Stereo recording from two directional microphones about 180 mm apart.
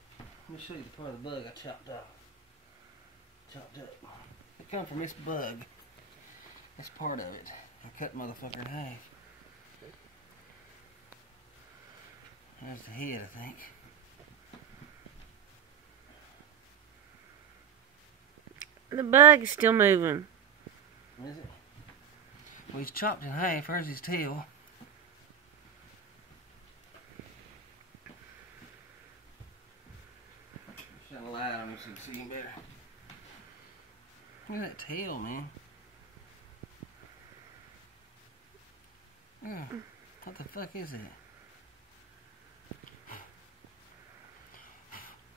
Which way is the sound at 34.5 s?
50° left (ahead or behind).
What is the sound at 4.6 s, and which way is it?
Speech, 45° left (ahead or behind).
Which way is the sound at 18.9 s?
15° right (ahead or behind).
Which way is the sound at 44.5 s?
50° left (ahead or behind).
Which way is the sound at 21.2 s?
30° left (ahead or behind).